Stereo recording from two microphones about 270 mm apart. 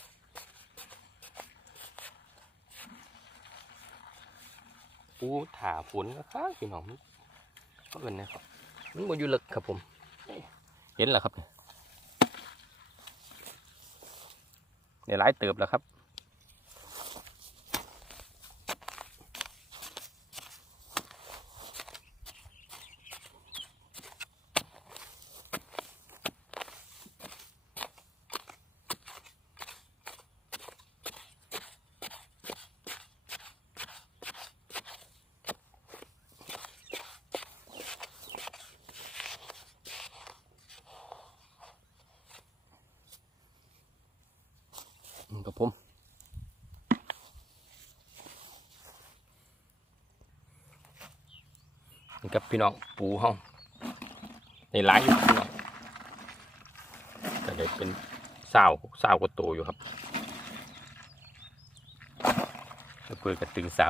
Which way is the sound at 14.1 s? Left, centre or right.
Centre.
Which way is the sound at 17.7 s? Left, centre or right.
Centre.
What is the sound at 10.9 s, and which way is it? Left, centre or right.
Speech, centre.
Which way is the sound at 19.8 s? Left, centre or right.
Centre.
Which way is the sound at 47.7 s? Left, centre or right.
Right.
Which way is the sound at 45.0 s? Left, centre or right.
Right.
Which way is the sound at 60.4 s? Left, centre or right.
Centre.